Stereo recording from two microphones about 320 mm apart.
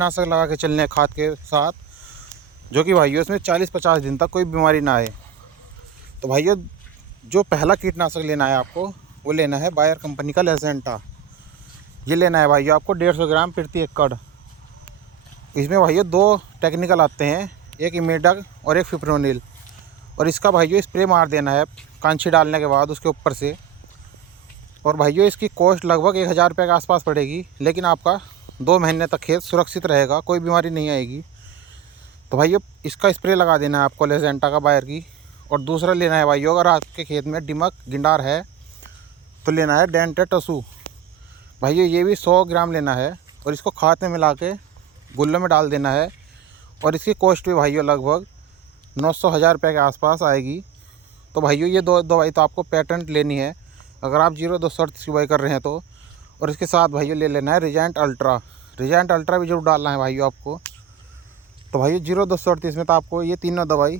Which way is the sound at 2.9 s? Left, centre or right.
Right.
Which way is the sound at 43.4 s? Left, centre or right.
Right.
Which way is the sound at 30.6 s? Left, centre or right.
Right.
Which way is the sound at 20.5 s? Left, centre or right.
Right.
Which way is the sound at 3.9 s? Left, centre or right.
Right.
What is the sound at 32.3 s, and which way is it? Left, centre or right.
Speech, right.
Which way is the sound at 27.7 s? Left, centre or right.
Centre.